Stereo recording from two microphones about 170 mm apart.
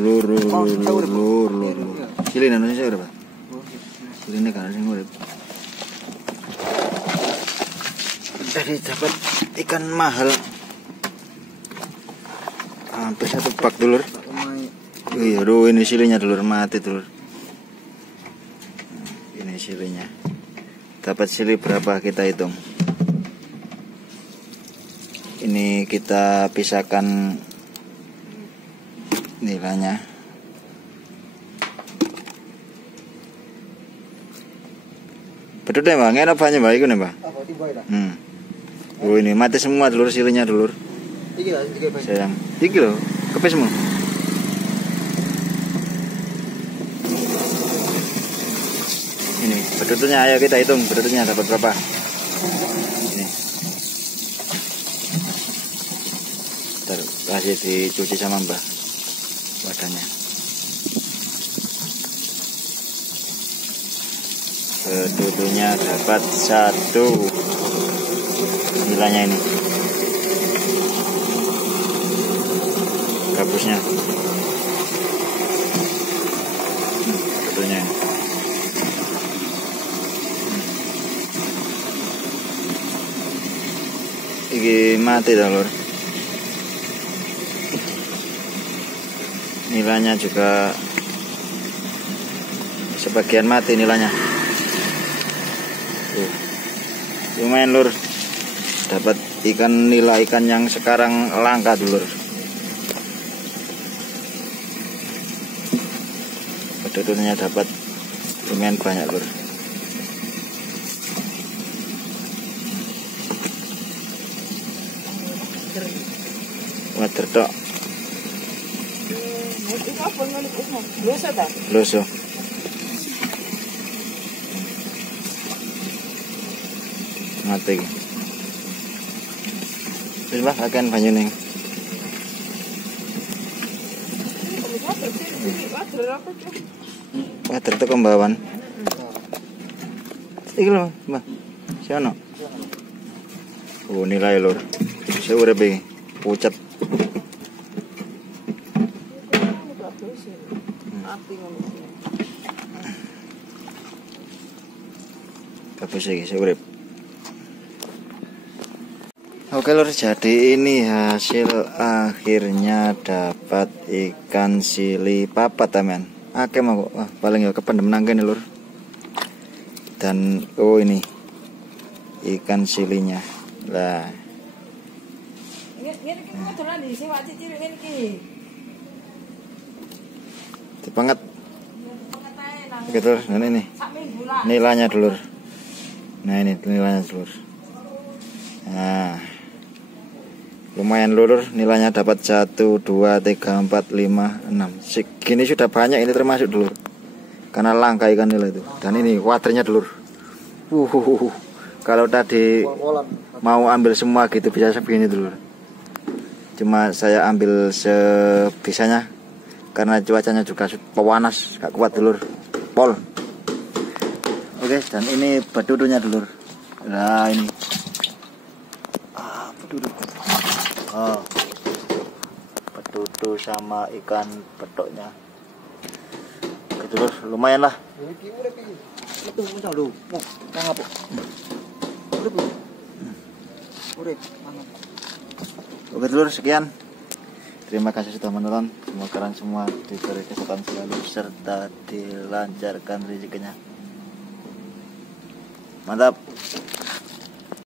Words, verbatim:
Lur lur lur lur lur. Sili nanu sih berapa? Sili ini kan sih urip. Jadi dapat ikan mahal. Hampir satu bak dulur. Wih, aduh ini silinya dulur, mati dulur. Ini silinya. Dapat sili berapa kita hitung. Ini kita pisahkan nilainya. Betul deh bang, enak banyak bang, itu nih bang. Hmm. Oh ini mati semua dulur silinya dulur. Sayang, iki loh, kepes semua. Ini bedutnya, ayo kita hitung bedutnya dapat berapa. Ini. Kasih dicuci sama mbak wadahnya. Bedutnya dapat satu, nilainya ini gabusnya. Hmm, bedutnya ini. Hmm. Ini mati dah lor. Nilainya juga sebagian mati nilainya. Tuh. Lumayan lur, dapat ikan nila, ikan yang sekarang langka dulur. Bedutnya dapat lumayan banyak lur. Water tok. Loso. Mati. Bismillah akan banyu ning. Water teko mbawan. Iki lho, Mbah. Sono. Oh, nilai lur. Seurep iki. Pucet. Gabus iki seurep. Oke lur, jadi ini hasil akhirnya dapat ikan sili papat teman. Akeh mau ah, paling ya kependem nang kene lur. Dan oh ini ikan silinya. Lah. Dipangat. Gitu, nah ini. Nilainya dulur. Nah ini nilainya dulur. Nah. Lumayan lur, nilainya dapat satu, dua, tiga, empat, lima, enam. Segini sudah banyak ini termasuk dulur. Karena langka ikan nila itu. Dan ini waternya dulur. Uh, kalau tadi mau ambil semua gitu bisa segini dulur. Cuma saya ambil sebisanya karena cuacanya juga panas, gak kuat dulur. Pol. Oke, dan ini bedutnya dulur. Nah ini. Ah, bedut. Oh, betutu sama ikan petoknya. Gitu lur, lumayan lah. Itu muncul lu. Mau ngapa? Urip. Urip. Oke lur, sekian. Terima kasih sudah menonton. Semoga kalian semua diberi kesehatan selalu serta dilancarkan rezekinya. Mantap.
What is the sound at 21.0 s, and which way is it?
Speech, 10° right (ahead or behind).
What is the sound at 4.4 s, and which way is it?
Speech, 10° left (ahead or behind).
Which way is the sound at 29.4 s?
5° left (ahead or behind).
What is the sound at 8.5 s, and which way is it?
Speech, 10° right (ahead or behind).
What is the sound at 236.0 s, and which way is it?
A man's voice, 15° right (ahead or behind).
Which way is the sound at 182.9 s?
10° left (ahead or behind).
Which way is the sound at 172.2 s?
5° left (ahead or behind).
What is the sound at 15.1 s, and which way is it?
Speech, centre (ahead or behind).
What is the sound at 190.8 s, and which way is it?
A man's voice, 10° left (ahead or behind).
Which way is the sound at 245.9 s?
Centre (ahead or behind).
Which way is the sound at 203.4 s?
10° right (ahead or behind).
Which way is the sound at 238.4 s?
5° left (ahead or behind).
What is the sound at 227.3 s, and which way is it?
Speech, 5° left (ahead or behind).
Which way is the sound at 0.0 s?
10° left (ahead or behind).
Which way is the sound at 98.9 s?
15° left (ahead or behind).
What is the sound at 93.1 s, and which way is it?
Speech, 10° left (ahead or behind).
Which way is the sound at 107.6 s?
Centre (ahead or behind).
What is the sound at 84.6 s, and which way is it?
Speech, 5° left (ahead or behind).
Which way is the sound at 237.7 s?
10° right (ahead or behind).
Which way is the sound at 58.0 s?
20° left (ahead or behind).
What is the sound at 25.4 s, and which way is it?
Speech, 5° left (ahead or behind).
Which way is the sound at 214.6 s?
10° right (ahead or behind).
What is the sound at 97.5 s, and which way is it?
Speech, 5° left (ahead or behind).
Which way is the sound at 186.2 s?
10° left (ahead or behind).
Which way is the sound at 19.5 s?
5° left (ahead or behind).